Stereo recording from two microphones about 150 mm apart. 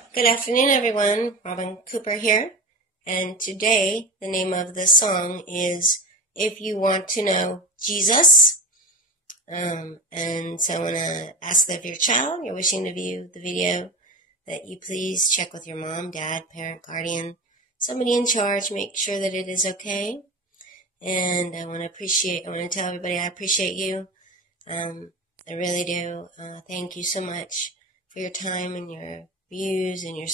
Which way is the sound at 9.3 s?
60° left (ahead or behind).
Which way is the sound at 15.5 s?
60° left (ahead or behind).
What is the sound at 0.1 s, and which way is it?
Speech, 70° left (ahead or behind).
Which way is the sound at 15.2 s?
60° left (ahead or behind).